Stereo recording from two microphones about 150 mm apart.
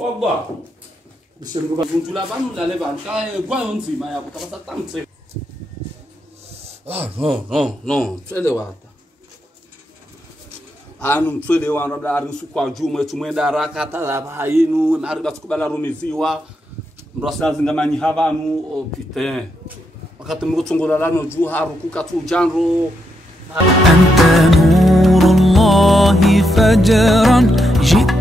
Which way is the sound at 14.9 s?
5° right (ahead or behind).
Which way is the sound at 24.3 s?
Centre (ahead or behind).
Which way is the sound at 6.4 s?
45° right (ahead or behind).